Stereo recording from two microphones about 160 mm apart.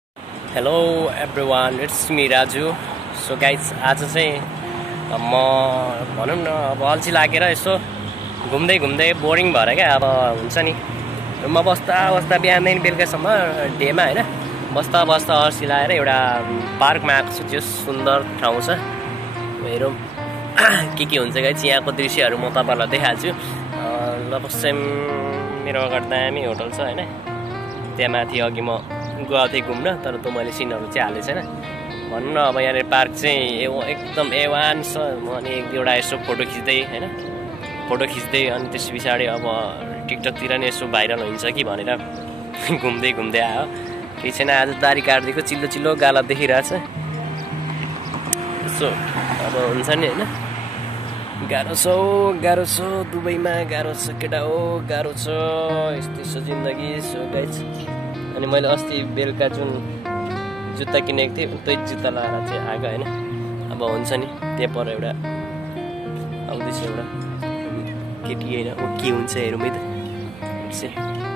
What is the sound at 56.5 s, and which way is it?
Music, 10° right (ahead or behind).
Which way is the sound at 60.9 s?
25° right (ahead or behind).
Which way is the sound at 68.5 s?
5° left (ahead or behind).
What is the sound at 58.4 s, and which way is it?
Speech, 25° right (ahead or behind).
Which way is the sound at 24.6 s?
Centre (ahead or behind).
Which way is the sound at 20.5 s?
5° left (ahead or behind).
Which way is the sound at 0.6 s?
5° left (ahead or behind).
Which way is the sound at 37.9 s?
Centre (ahead or behind).